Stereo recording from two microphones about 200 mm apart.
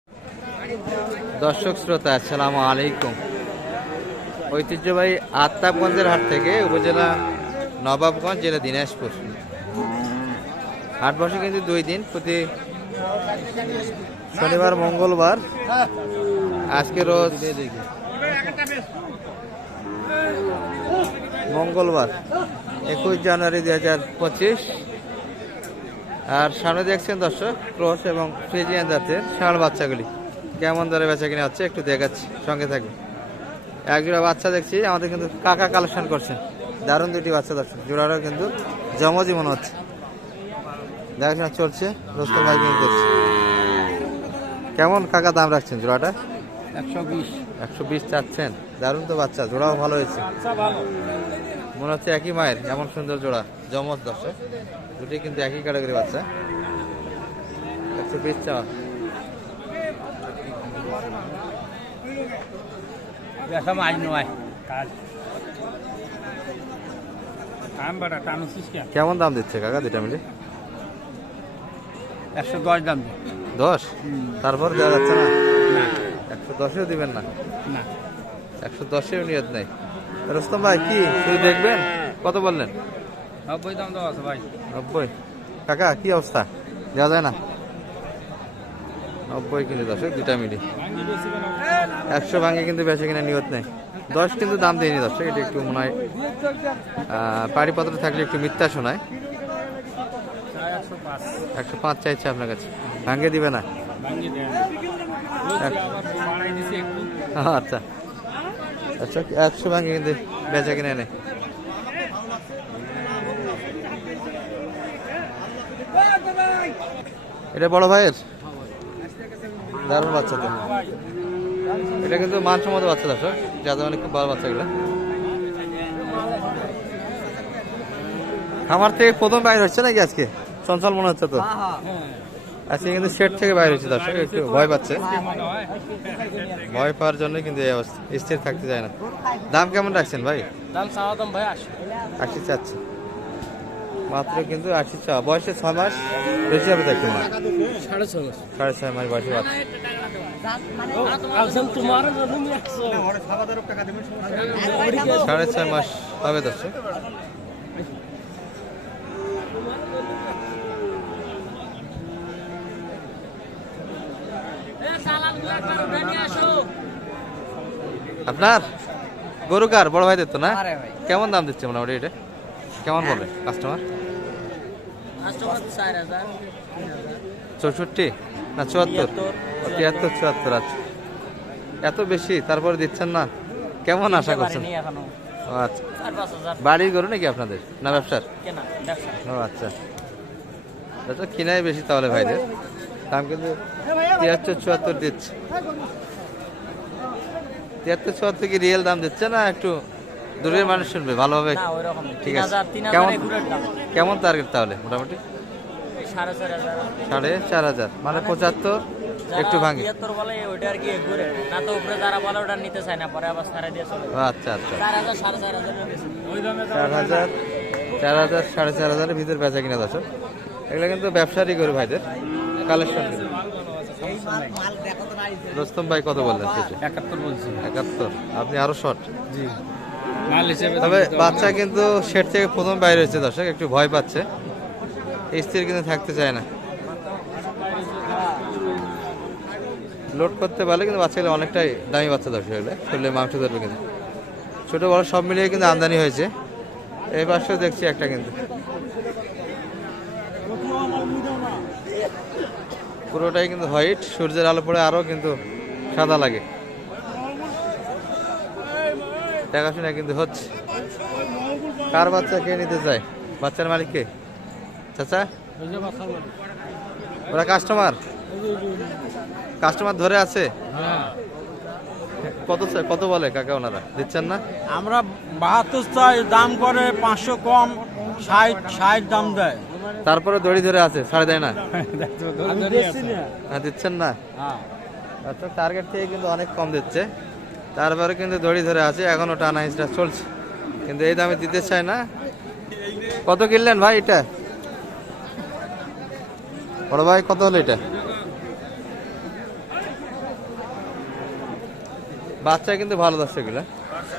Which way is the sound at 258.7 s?
20° right (ahead or behind).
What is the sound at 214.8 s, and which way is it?
Speech, 20° left (ahead or behind).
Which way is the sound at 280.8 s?
10° right (ahead or behind).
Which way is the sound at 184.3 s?
15° left (ahead or behind).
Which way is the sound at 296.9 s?
15° right (ahead or behind).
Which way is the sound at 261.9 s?
15° right (ahead or behind).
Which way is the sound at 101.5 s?
5° right (ahead or behind).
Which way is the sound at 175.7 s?
60° left (ahead or behind).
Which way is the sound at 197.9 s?
5° right (ahead or behind).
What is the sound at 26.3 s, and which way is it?
A man's voice, 5° right (ahead or behind).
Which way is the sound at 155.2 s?
Centre (ahead or behind).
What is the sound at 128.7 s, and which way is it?
Speech, 10° right (ahead or behind).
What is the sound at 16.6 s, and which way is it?
Speech, 5° right (ahead or behind).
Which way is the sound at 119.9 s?
15° right (ahead or behind).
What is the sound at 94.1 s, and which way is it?
A man's voice, 10° right (ahead or behind).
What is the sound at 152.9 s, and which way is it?
Speech, 55° left (ahead or behind).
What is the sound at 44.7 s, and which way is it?
Speech, 10° right (ahead or behind).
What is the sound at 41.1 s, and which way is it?
Speech, 15° right (ahead or behind).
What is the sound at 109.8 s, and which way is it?
A man's voice, 5° right (ahead or behind).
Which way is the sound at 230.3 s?
55° left (ahead or behind).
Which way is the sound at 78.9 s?
Centre (ahead or behind).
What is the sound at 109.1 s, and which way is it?
Speech, 20° right (ahead or behind).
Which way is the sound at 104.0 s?
35° right (ahead or behind).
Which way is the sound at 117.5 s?
10° right (ahead or behind).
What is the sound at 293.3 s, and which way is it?
Speech, 10° right (ahead or behind).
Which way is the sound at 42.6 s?
25° right (ahead or behind).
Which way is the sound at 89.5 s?
5° right (ahead or behind).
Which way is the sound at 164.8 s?
60° left (ahead or behind).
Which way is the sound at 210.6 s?
Centre (ahead or behind).